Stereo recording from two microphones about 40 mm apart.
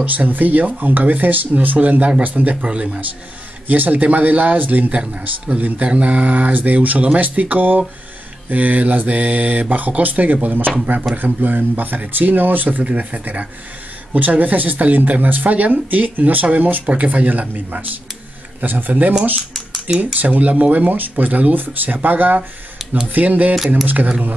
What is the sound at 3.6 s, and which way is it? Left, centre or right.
Speech, right.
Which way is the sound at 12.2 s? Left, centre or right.
Right.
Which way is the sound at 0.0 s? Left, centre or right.
Right.